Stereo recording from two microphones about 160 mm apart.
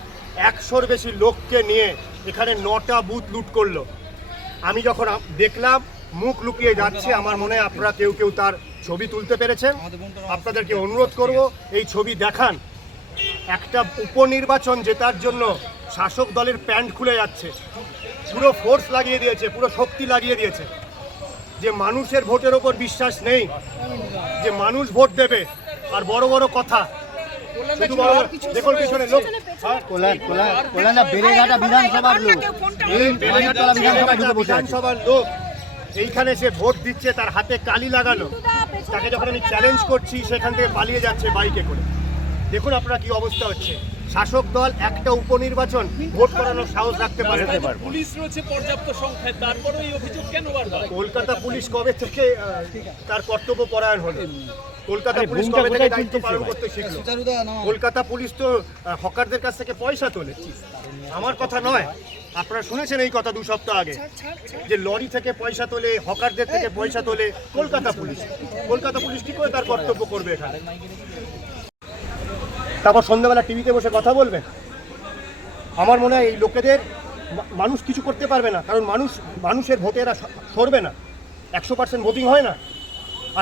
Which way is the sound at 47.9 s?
70° right (ahead or behind).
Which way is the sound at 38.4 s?
40° left (ahead or behind).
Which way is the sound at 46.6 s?
10° right (ahead or behind).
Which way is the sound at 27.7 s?
65° right (ahead or behind).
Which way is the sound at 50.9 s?
20° right (ahead or behind).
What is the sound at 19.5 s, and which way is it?
A man's voice, 20° right (ahead or behind).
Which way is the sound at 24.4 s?
15° right (ahead or behind).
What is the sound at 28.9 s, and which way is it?
A man's voice, 25° right (ahead or behind).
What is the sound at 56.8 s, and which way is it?
Speech, 70° right (ahead or behind).